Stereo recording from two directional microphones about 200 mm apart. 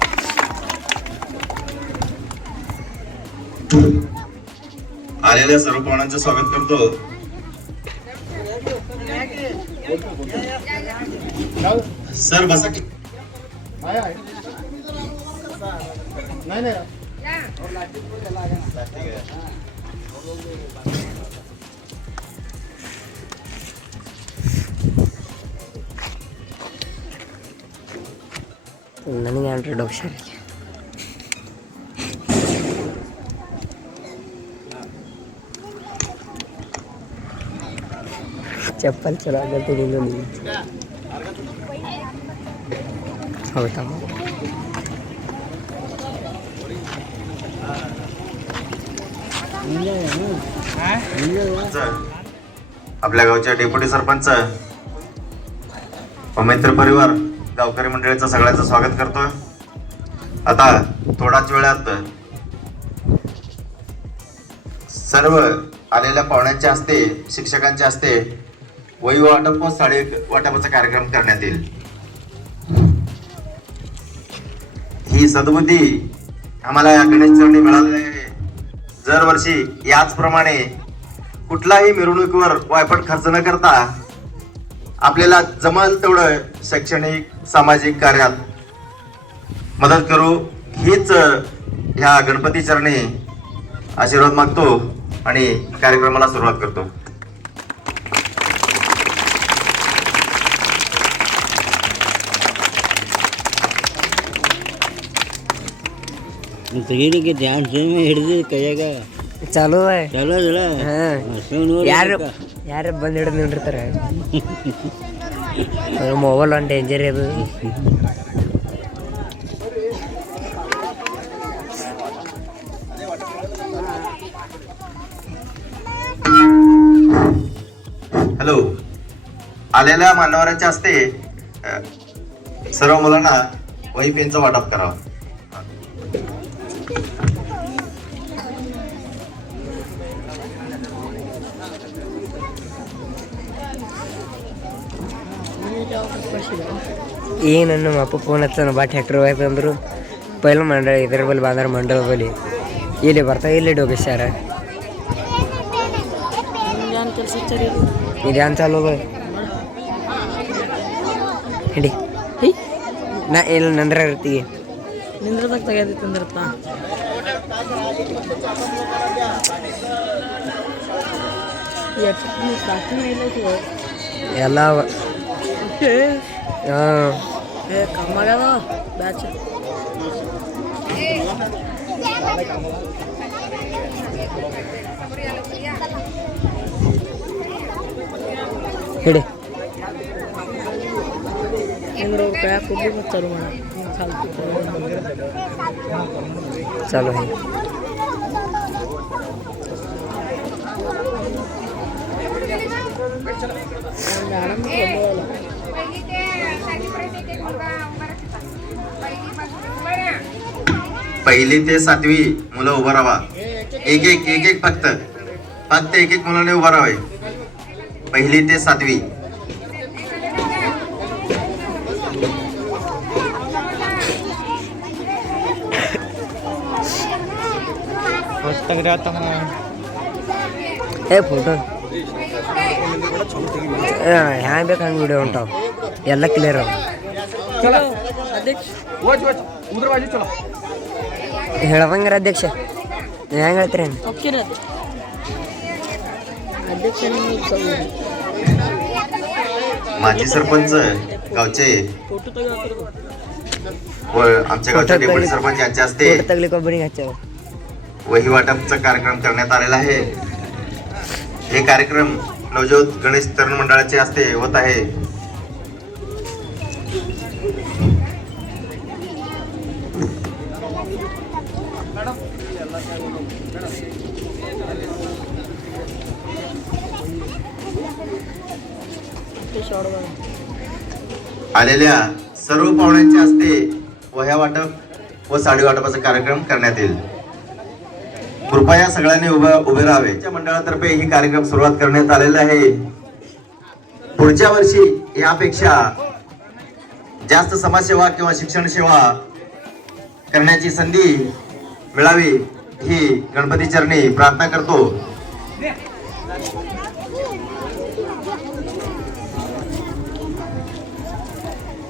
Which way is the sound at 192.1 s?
45° left (ahead or behind).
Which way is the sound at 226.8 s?
15° left (ahead or behind).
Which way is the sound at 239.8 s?
55° right (ahead or behind).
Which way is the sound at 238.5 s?
45° left (ahead or behind).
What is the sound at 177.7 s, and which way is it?
Speech, 40° left (ahead or behind).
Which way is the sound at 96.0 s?
10° left (ahead or behind).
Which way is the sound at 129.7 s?
Centre (ahead or behind).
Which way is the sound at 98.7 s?
30° left (ahead or behind).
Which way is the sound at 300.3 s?
35° right (ahead or behind).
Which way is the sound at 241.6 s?
20° right (ahead or behind).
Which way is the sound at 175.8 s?
45° left (ahead or behind).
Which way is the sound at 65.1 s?
15° right (ahead or behind).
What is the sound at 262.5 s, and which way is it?
A man's voice, 5° left (ahead or behind).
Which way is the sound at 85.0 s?
5° left (ahead or behind).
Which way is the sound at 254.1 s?
5° left (ahead or behind).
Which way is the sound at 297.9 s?
30° right (ahead or behind).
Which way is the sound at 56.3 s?
10° left (ahead or behind).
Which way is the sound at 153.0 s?
10° left (ahead or behind).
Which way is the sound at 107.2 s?
40° right (ahead or behind).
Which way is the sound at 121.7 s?
15° right (ahead or behind).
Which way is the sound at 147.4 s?
Centre (ahead or behind).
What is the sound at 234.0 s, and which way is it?
Speech, 5° right (ahead or behind).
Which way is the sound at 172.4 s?
5° right (ahead or behind).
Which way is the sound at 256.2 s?
20° left (ahead or behind).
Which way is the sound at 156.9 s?
25° left (ahead or behind).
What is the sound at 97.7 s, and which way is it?
Crumpling, 35° left (ahead or behind).